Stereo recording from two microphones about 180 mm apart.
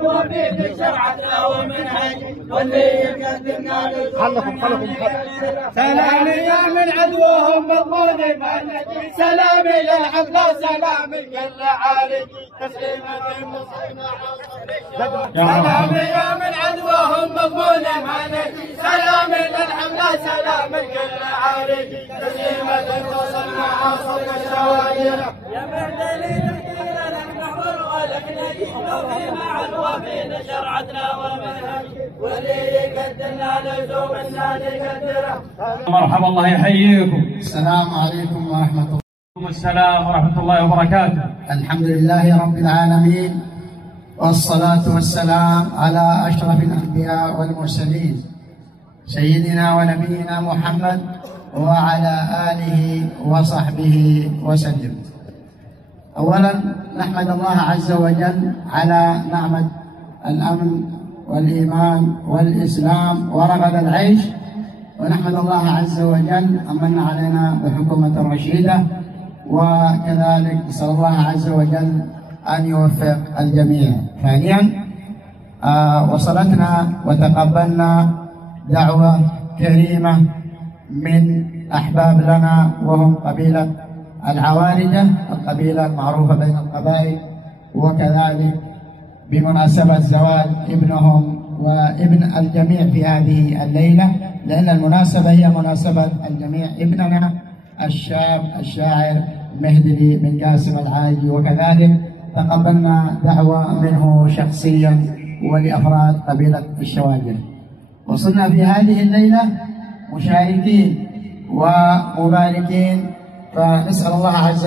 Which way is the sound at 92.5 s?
50° left (ahead or behind).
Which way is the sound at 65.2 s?
10° right (ahead or behind).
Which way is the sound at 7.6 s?
40° right (ahead or behind).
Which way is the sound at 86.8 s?
25° left (ahead or behind).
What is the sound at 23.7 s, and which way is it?
Chant, 20° left (ahead or behind).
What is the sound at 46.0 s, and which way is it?
A man's voice, centre (ahead or behind).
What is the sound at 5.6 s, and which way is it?
Speech, 65° right (ahead or behind).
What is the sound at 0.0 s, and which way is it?
Battle cry, 50° right (ahead or behind).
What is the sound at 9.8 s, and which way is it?
Child singing, 35° right (ahead or behind).